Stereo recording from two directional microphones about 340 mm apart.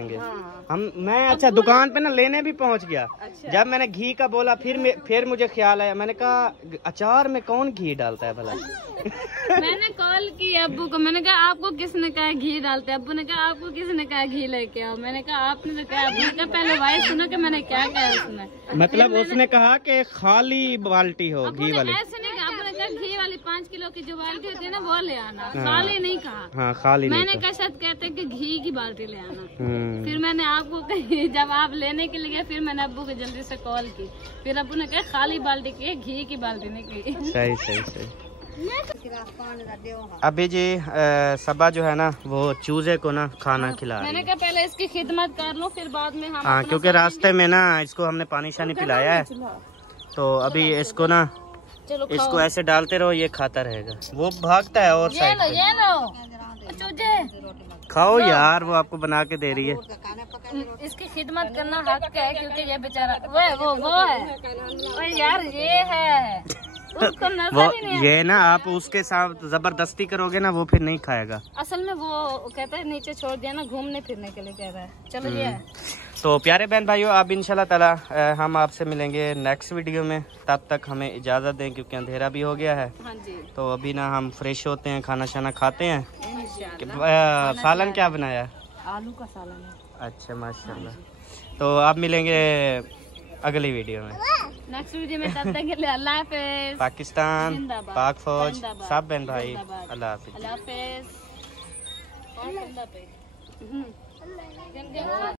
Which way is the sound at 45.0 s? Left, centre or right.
Centre.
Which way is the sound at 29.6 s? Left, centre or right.
Centre.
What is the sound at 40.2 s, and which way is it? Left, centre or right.
A woman's voice, centre.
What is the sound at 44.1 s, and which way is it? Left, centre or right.
Speech, left.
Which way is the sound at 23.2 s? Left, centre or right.
Right.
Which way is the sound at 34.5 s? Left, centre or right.
Centre.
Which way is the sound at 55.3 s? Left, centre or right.
Centre.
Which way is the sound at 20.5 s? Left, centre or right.
Centre.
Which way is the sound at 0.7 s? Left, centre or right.
Centre.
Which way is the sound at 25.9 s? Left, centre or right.
Centre.